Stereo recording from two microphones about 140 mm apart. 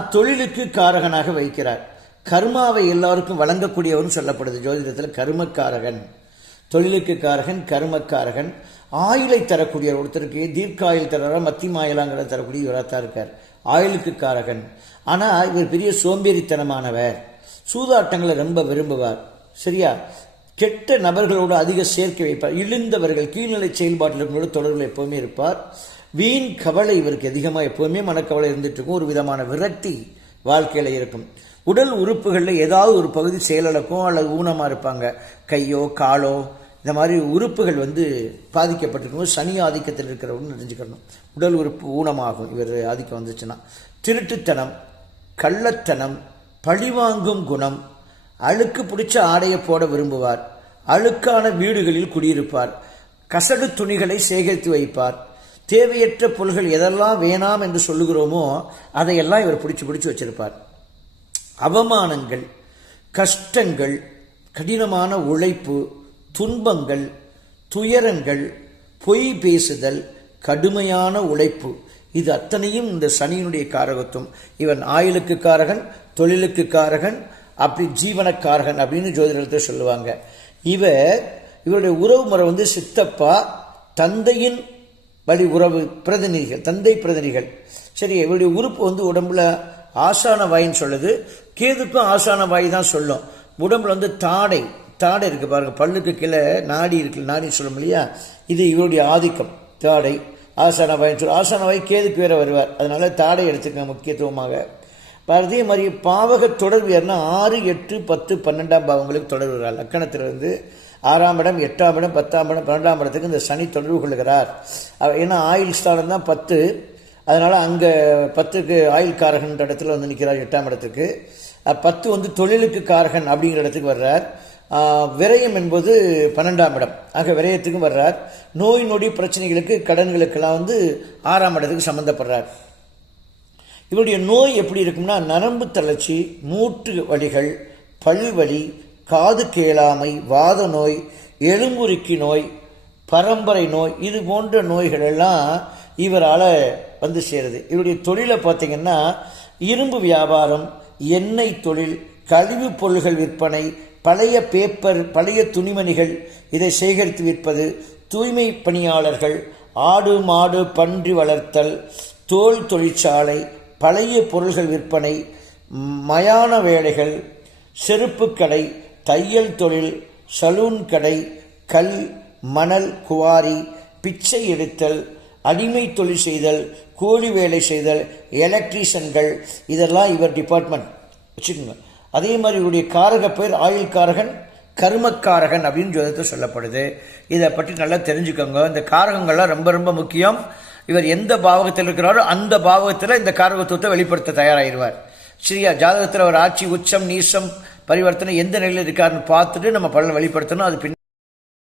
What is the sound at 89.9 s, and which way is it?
A man's voice, 30° right (ahead or behind).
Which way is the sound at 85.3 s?
30° right (ahead or behind).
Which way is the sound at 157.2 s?
30° right (ahead or behind).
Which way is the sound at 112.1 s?
30° right (ahead or behind).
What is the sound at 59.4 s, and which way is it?
A man's voice, 30° right (ahead or behind).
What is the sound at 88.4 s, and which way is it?
Speech, 20° right (ahead or behind).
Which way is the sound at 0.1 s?
35° right (ahead or behind).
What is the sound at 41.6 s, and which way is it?
A man's voice, 15° right (ahead or behind).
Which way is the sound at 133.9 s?
30° right (ahead or behind).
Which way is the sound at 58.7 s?
10° right (ahead or behind).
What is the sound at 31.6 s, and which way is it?
A man's voice, 20° right (ahead or behind).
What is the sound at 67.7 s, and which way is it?
A man's voice, 30° right (ahead or behind).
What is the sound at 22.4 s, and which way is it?
A man's voice, 30° right (ahead or behind).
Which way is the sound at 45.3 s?
25° right (ahead or behind).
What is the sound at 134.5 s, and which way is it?
Speech, 35° right (ahead or behind).